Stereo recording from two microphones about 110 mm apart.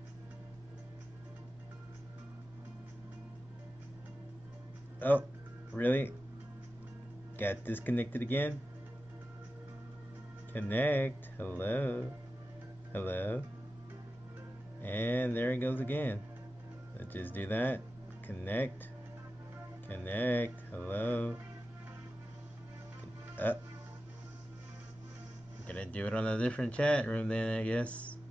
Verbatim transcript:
Oh, really? Got disconnected again? Connect. Hello. Hello. And there it goes again. Let's just do that. Connect. Connect. Hello. Up. I'm gonna do it on a different chat room then, I guess.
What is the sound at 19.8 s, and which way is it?
Speech, 15° left (ahead or behind).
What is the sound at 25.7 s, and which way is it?
Speech, 10° left (ahead or behind).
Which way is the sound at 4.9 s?
15° left (ahead or behind).